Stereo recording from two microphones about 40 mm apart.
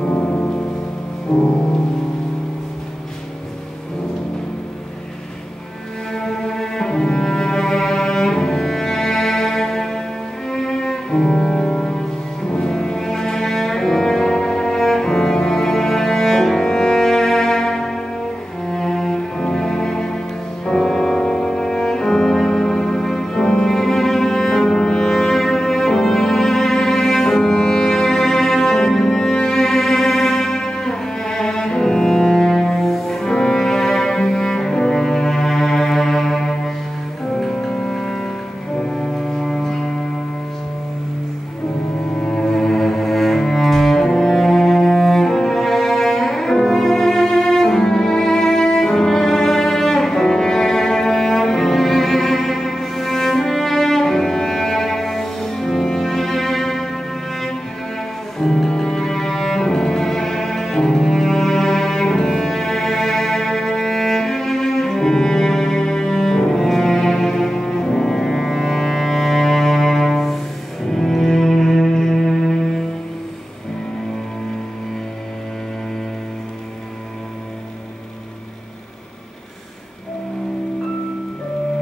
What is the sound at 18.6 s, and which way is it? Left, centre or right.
Cello, centre.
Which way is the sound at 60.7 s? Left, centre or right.
Centre.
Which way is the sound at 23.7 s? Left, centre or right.
Centre.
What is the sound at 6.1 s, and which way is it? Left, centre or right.
Cello, centre.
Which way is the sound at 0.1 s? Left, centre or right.
Left.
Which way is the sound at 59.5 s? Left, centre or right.
Centre.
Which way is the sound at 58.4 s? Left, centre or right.
Centre.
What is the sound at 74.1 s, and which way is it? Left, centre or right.
Music, centre.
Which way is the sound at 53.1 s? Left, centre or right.
Centre.